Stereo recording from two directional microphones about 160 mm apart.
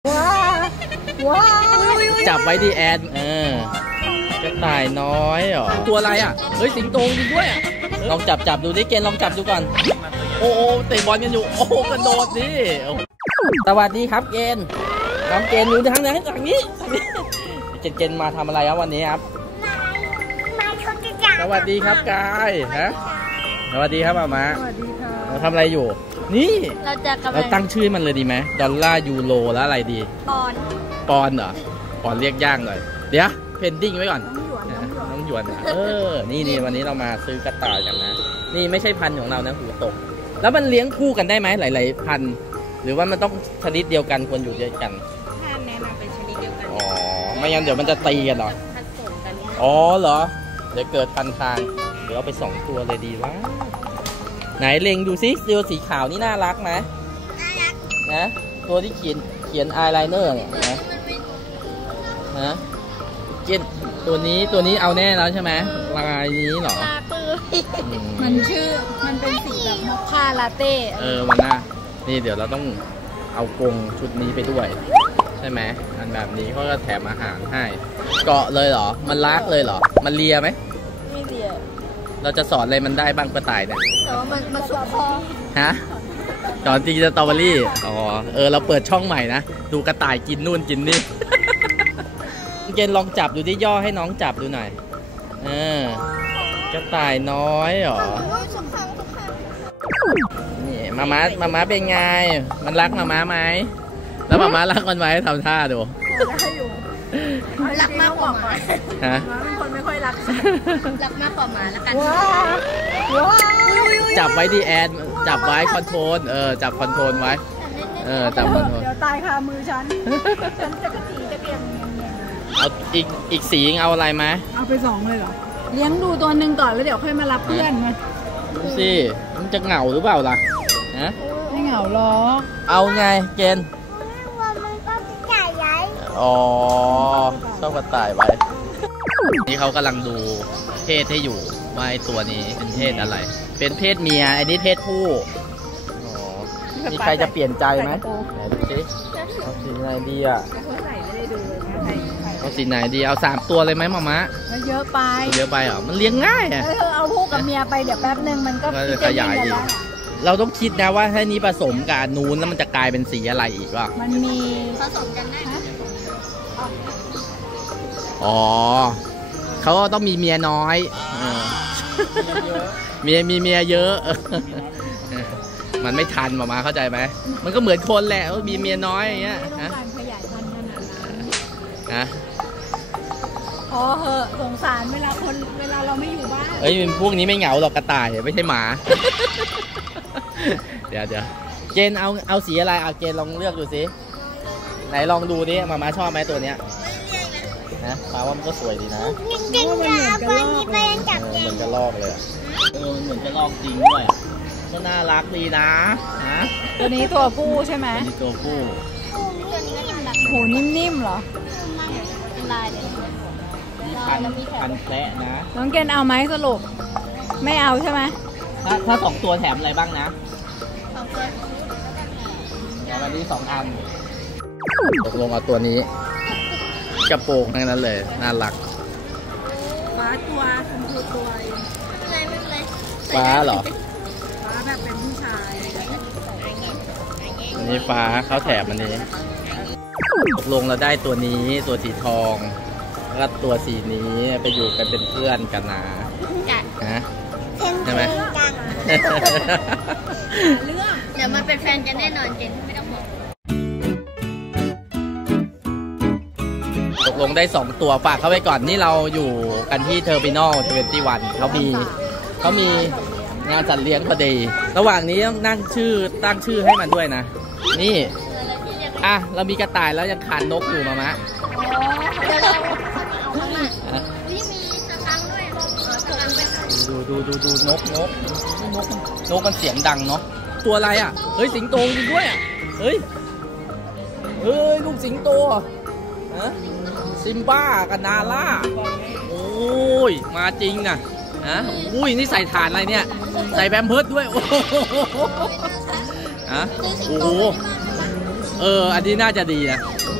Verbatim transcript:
ว้าวว้าวจับไว้ดิแอนเออกระต่ายน้อยเหรอตัวอะไรอ่ะเฮ้ยสิงโตจริงด้วยอ่ะลองจับจับดูดิเกณฑ์ลองจับดูก่อนโอ้โหเตะบอลกันอยู่โอ้โหกระโดดดิสวัสดีครับเกณฑ์น้องเกณฑ์อยู่ทางไหนทางนี้เกณฑ์เกณฑ์มาทำอะไรครับวันนี้ครับมาชมจักรสวัสดีครับกายฮะสวัสดีครับอาม่าสวัสดีค่ะเราทำอะไรอยู่นี่เราจะเราตั้งชื่อมันเลยดีไหมดอลลาร์ยูโรแล้วอะไรดีปอนปอนเหรอปอนเรียกยากหน่อยเดี๋ยวเพนดิ้งไว้ก่อนน้องหยวนเออนี่นี่วันนี้เรามาซื้อกระต่ายกันนะนี่ไม่ใช่พันธุ์ของเรานะหูตกแล้วมันเลี้ยงคู่กันได้ไหมหลายๆพันธุ์หรือว่ามันต้องชนิดเดียวกันควรอยู่ด้วยกันถ้าแนะนำเป็นชนิดเดียวกันอ๋อไม่งั้นเดี๋ยวมันจะตีกันหรอผสมกันอ๋อเหรอเดี๋ยวเกิดพันทางเดี๋ยวเอาไปสองตัวเลยดีวะไหนเล็งดูซิตัวสีขาวนี่น่ารักไหมน่ารักนะตัวที่เขียนเขียนอายไลเนอร์เนี่ยนะฮะเจ็ดตัวนี้ตัวนี้เอาแน่แล้วใช่ไหมลายนี้เหรอมันชื่อมันเป็นสีแบบมอคค่าลาเต้เออมันน่านี่เดี๋ยวเราต้องเอากรงชุดนี้ไปด้วยใช่ไหมอันแบบนี้เขาก็แถมอาหารให้เกาะเลยเหรอมันลากเลยเหรอมันเลียไหมไม่เลียเราจะสอนอะไรมันได้บ้างกระต่ายเนี่ยแต่ว่ามันมันสุกคอฮะสอนกินสตรอเบอรี่อ๋อเออเราเปิดช่องใหม่นะดูกระต่ายกินนู่นกินนี่เกณฑ์ลองจับดูที่ย่อให้น้องจับดูหน่อยเออกระต่ายน้อยเหรอนี่มาม้ามาม้าเป็นไงมันรักมาม้าไหมแล้วมาม้ารักมันไหมทำท่าดูรักมากกว่าหมาฮะเป็นคนไม่ค่อยรักรักมากกว่าหมาแล้วกันจับไว้ดิแอนจับไว้คอนโทรลเออจับคอนโทรลไว้เออจับคอนโทรลเดี๋ยวตายคามือฉันฉันจะกระตีจะเบี่ยงเอาอีกอีกสีเอาอะไรไหมเอาไปสองเลยเหรอเลี้ยงดูตัวหนึ่งก่อนแล้วเดี๋ยวค่อยมารับเพื่อนมาดูสิมันจะเหงาหรือเปล่าล่ะฮะไม่เหงาหรอเอาไงเกณฑ์อ๋อชอบกระต่ายไว้นี่เขากำลังดูเพศให้อยู่ว่าไอตัวนี้เป็นเพศอะไรเป็นเพศเมียอันนี้เพศผู้อ๋อมีใครจะเปลี่ยนใจไหมไหนดูสิเอาสีไหนดีอ่ะเอาสีไหนดีเอาสามตัวเลยไหมมามะมันเยอะไปเยอะไปเหรอมันเลี้ยงง่ายอ่ะเอาคู่กับเมียไปเดี๋ยวแป๊บนึงมันก็ขยายอยู่เราต้องคิดนะว่าถ้านี้ผสมกับนูนแล้วมันจะกลายเป็นสีอะไรอีกวะมันมีผสมกันได้ อ๋อเขาก็ต้องมีเมียน้อยเมียมีเมียเยอะมันไม่ทันหมอมาเข้าใจไหมมันก็เหมือนคนแหละมีเมียน้อยอย่างเงี้ยนะขยายพันธุ์ขนาดนั้นนะพอเหอะสงสารเวลาคนเวลาเราไม่อยู่บ้านเอ้ยพวกนี้ไม่เหงาหรอกกระต่ายไม่ใช่หมาเดี๋ยวเดี๋ยวเจนเอาเอาสีอะไรเอาเจนลองเลือกดูสิไหนลองดูดิมาม่าชอบไหมตัวเนี้ยนะป้าว่ามันก็สวยดีนะเหมือนกันลอกเลยเหมือนกันลอกเลยเออเหมือนกันลอกจริงด้วยก็น่ารักดีนะนะตัวนี้ตัวผู้ใช่ไหมตัวนี้ตัวผู้ตัวนี้ก็นิ่มแบบหูนิ่มๆเหรอลายเลยพันพันแคระนะน้องเกณฑ์เอาไหมสรุปไม่เอาใช่ไหมถ้าถ้าสองตัวแถมอะไรบ้างนะสองตัวแถมวันนี้สองอันตกลงเอาตัวนี้กระโปรงทั้งนั้นเลยน่ารักฟ้าตัวชมพูตัวอะไรไม่เป็นไรฟ้าเหรอฟ้าแบบเป็นผู้ชายนี่ฟ้าเขาแถมอันนี้ตกลงเราได้ตัวนี้ตัวสีทองแล้วก็ตัวสีนี้ไปอยู่กันเป็นเพื่อนกันนะฮะใช่ไหมเรื่องเดี๋ยวมันเป็นแฟนกันแน่นอนเจนไม่ต้องบอกตกลงได้สองตัวฝากเขาไว้ก่อนนี่เราอยู่กันที่เทอร์มินอลทเวนตี้วันเขามีเขามีงานจัดเลี้ยงพอดีระหว่างนี้ต้องนั่งชื่อตั้งชื่อให้มันด้วยนะนี่อ่ะเรามีกระต่ายแล้วยังขาดนกอยู่มามะนี่มีตะกังด้วยดูดูดูดูนกนกนกนกมันเสียงดังเนาะตัวอะไรอ่ะเฮ้ยสิงโตจริงด้วยอ่ะเฮ้ยเฮ้ยลูกสิงโตฮะซิมบ้ากับนาล่าโอ้ยมาจริงนะฮะอุ้ยนี่ใส่ฐานอะไรเนี่ยใส่แบมเพิร์ดด้วยโอ้โหฮะโอ้โหเอออันนี้น่าจะดีนะ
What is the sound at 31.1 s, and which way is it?
Speech, centre (ahead or behind).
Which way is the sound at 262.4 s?
30° right (ahead or behind).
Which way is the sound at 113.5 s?
75° left (ahead or behind).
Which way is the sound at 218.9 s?
35° left (ahead or behind).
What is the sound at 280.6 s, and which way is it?
Speech, 10° left (ahead or behind).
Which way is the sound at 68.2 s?
80° left.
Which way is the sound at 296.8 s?
25° right (ahead or behind).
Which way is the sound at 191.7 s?
10° right (ahead or behind).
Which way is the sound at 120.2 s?
15° left (ahead or behind).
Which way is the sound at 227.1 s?
15° left (ahead or behind).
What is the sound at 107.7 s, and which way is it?
A woman's voice, 55° left (ahead or behind).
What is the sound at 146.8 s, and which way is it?
Speech, 15° left (ahead or behind).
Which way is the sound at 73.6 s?
20° right (ahead or behind).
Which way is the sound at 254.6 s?
Centre (ahead or behind).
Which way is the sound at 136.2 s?
5° left (ahead or behind).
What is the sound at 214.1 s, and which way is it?
Speech, 35° left (ahead or behind).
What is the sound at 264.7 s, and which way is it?
Speech, 15° left (ahead or behind).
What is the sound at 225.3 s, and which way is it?
Speech, 20° left (ahead or behind).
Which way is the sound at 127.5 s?
45° right (ahead or behind).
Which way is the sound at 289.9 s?
Centre (ahead or behind).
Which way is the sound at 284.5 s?
15° right (ahead or behind).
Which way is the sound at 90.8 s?
5° left (ahead or behind).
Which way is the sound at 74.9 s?
Centre (ahead or behind).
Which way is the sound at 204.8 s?
55° left (ahead or behind).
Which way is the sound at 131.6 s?
45° right (ahead or behind).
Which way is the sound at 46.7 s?
Centre (ahead or behind).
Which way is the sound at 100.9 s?
10° left (ahead or behind).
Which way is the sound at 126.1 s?
10° right (ahead or behind).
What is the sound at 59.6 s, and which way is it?
Speech, 10° left (ahead or behind).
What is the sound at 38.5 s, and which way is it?
Speech, 10° right (ahead or behind).